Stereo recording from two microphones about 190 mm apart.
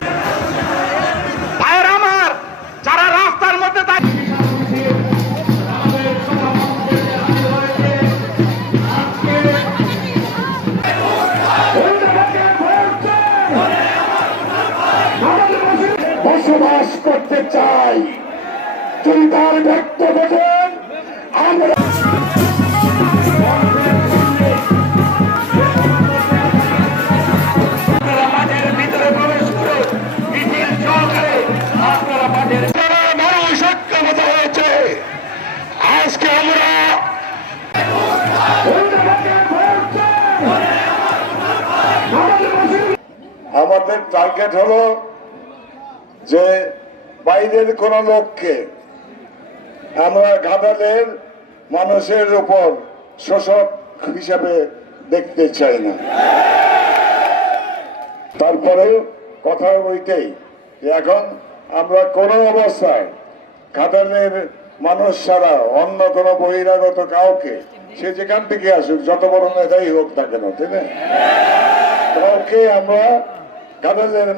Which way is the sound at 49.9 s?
45° left (ahead or behind).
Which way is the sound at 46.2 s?
45° left (ahead or behind).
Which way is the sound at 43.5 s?
45° left (ahead or behind).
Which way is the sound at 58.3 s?
45° left (ahead or behind).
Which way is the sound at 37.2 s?
50° right (ahead or behind).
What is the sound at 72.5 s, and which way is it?
A man's voice, 45° left (ahead or behind).